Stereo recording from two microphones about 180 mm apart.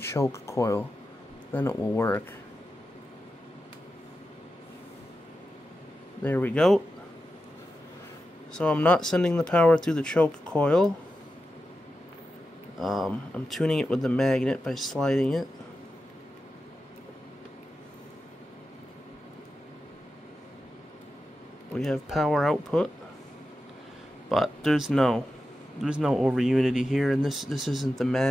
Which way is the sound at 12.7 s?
Centre (ahead or behind).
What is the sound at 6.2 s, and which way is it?
Speech, 10° left (ahead or behind).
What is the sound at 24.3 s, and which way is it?
Speech, centre (ahead or behind).